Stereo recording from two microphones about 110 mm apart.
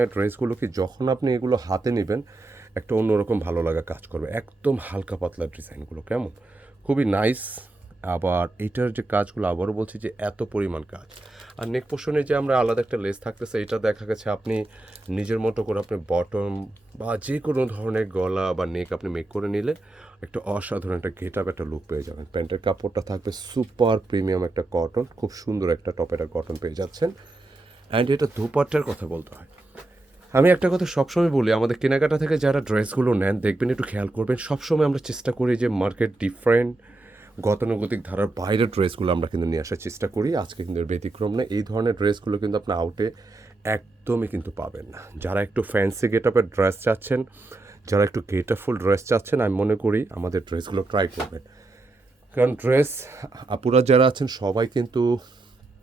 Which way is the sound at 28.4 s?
10° right (ahead or behind).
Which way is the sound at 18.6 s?
5° right (ahead or behind).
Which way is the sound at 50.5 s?
45° right (ahead or behind).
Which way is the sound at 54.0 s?
40° right (ahead or behind).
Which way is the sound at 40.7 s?
90° right.